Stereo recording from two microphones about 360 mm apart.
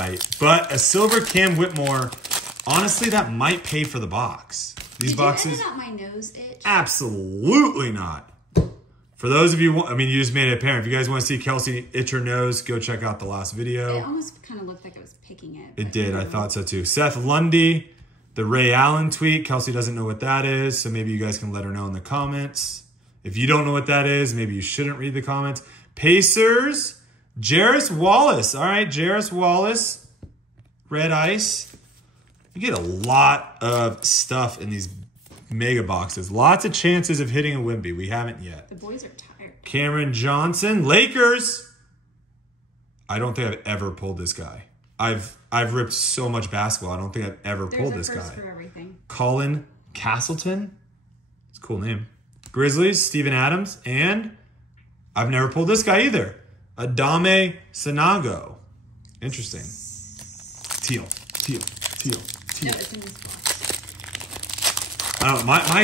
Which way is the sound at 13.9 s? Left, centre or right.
Left.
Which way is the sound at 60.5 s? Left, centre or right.
Centre.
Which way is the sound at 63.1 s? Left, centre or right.
Centre.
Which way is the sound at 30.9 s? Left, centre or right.
Centre.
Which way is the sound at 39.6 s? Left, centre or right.
Centre.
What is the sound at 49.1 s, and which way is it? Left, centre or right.
Speech, centre.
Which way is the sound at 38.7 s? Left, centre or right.
Left.